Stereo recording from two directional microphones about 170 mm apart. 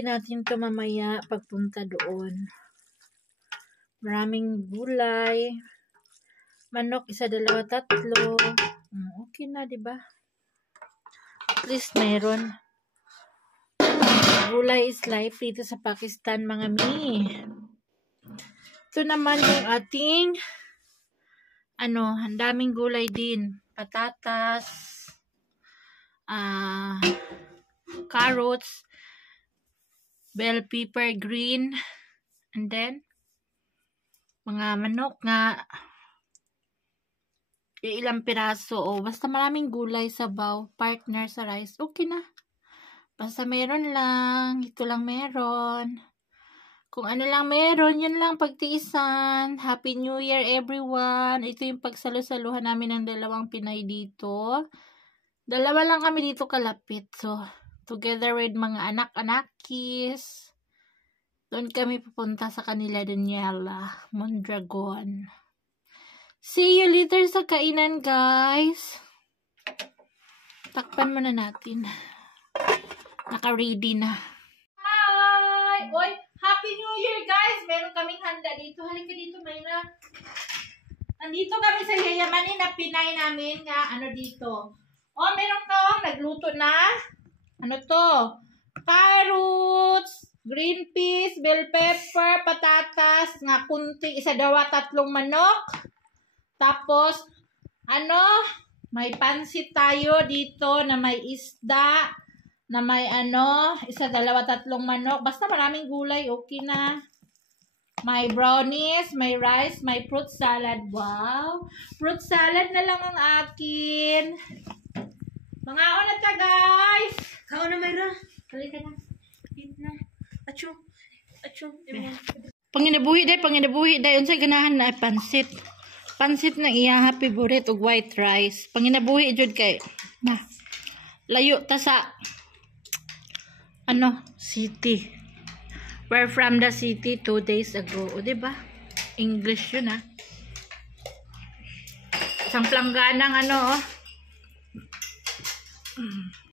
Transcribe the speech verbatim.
natin to mamaya pagpunta doon. Maraming gulay. Manok, isa, dalawa, tatlo. Okay na, diba? At least meron. Gulay is life dito sa Pakistan, mga mi. Ito naman yung ating ano, ang daming gulay din. Patatas, uh, carrots, bell pepper green, and then mga manok nga ilang piraso o basta maraming gulay sabaw, partner sa rice, okay na. Basta meron lang, ito lang meron. Kung ano lang meron, yun lang pagtiisan. Happy New Year everyone. Ito yung pagsalo-saluhan namin ng dalawang Pinay dito. Dalawa lang kami dito kalapit. So, together with mga anak-anakis. Doon kami pupunta sa kanila, Daniela, Mondragon. See you later sa kainan, guys. Takpan muna natin. Naka-ready na. Hi! Oy! Happy New Year, guys! Meron kaming handa dito. Halika dito, Mayra. Nandito kami sa yayamanin na Pinay namin nga ano dito. Oh, meron ka. Nagluto na. Ano to? Carrots, green peas, bell pepper, patatas, nga kunti, isa dawa, tatlong manok. Tapos, ano? May pansit tayo dito na may isda. Na may ano, isa, dalawa, tatlong manok. Basta maraming gulay, okay na. May brownies, may rice, may fruit salad. Wow! Fruit salad na lang ang akin. Mga una ka, guys! Kao na, Mayra. Halika na. Eat na. Acho. Acho. Panginabuhi day, panginabuhi day. Unsay ganahan na ay pansit. Pansit na iya, happy favorite og white rice. Panginabuhi jud kay. Na. Layo ta sa ano, city. We're from the city two days ago. O, diba? English yun, ha? Isang plangganang ano, oh.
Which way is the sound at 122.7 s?
50° right (ahead or behind).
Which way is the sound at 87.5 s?
25° left (ahead or behind).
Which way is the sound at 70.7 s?
30° left (ahead or behind).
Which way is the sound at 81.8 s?
10° right (ahead or behind).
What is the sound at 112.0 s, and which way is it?
Female singing, 50° left (ahead or behind).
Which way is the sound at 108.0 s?
30° left (ahead or behind).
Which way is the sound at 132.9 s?
40° right (ahead or behind).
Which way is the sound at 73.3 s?
30° left (ahead or behind).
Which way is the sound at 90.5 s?
30° left (ahead or behind).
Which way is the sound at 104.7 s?
30° left (ahead or behind).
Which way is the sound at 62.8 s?
25° left (ahead or behind).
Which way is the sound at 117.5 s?
80° right.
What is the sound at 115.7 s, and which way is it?
Female singing, 50° left (ahead or behind).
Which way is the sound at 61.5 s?
25° left (ahead or behind).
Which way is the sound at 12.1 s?
5° left (ahead or behind).